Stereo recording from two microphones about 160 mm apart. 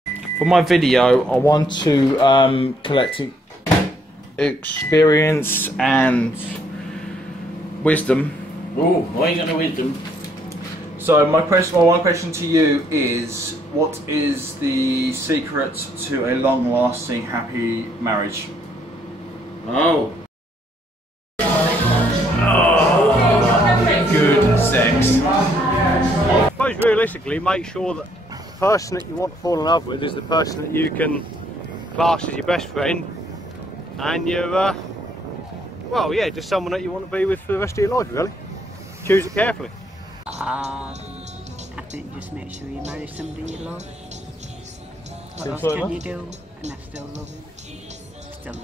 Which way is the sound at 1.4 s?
25° left (ahead or behind).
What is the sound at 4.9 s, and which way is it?
Speech, 20° left (ahead or behind).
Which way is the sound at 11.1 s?
15° right (ahead or behind).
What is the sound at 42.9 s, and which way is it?
Music, 10° right (ahead or behind).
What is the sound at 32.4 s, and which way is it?
Speech, 5° left (ahead or behind).